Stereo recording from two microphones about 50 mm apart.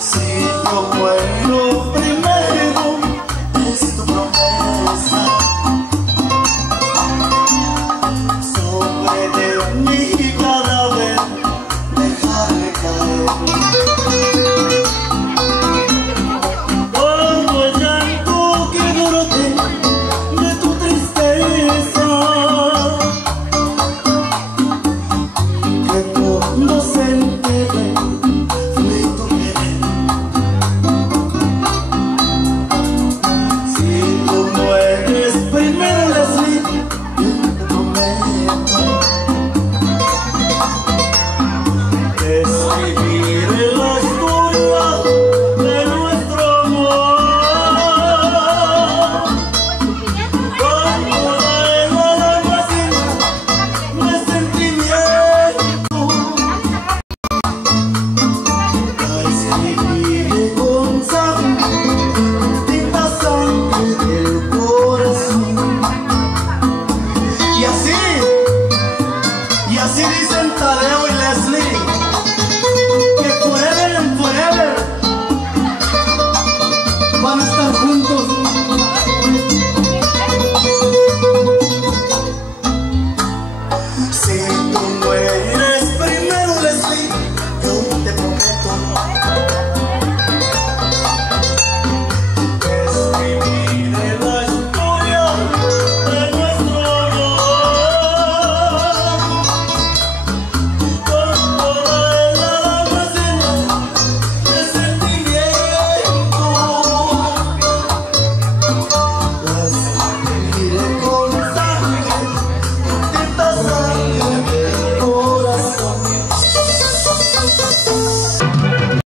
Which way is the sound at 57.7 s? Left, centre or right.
Right.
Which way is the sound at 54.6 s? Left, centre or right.
Right.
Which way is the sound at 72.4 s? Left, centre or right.
Right.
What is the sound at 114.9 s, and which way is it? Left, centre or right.
Music, left.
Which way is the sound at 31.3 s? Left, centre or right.
Right.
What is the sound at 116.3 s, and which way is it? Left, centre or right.
Music, left.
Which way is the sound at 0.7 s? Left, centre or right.
Right.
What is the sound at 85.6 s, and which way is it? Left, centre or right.
Music, left.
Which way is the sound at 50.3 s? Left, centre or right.
Right.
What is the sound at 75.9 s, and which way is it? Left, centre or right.
Music, right.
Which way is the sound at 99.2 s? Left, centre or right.
Right.